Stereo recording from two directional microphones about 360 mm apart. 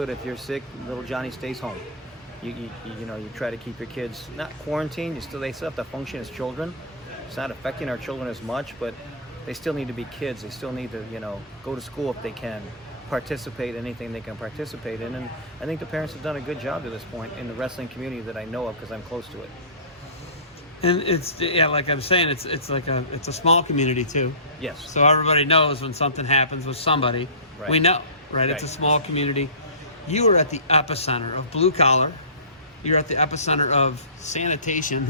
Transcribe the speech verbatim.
But if you're sick, little Johnny stays home. You, you, you know, you try to keep your kids not quarantined. You still, they still have to function as children. It's not affecting our children as much, but they still need to be kids. They still need to, you know, go to school if they can, participate in anything they can participate in. And I think the parents have done a good job to this point in the wrestling community that I know of because I'm close to it. And it's, yeah, like I'm saying, it's it's like a it's a small community too. Yes. So everybody knows when something happens with somebody, right. we know, right? right? It's a small community. You are at the epicenter of blue collar. You're at the epicenter of sanitation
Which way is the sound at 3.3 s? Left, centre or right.
Centre.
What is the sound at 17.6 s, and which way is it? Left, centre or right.
Speech, centre.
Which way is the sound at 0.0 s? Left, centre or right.
Centre.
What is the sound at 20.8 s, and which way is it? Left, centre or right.
A man's voice, centre.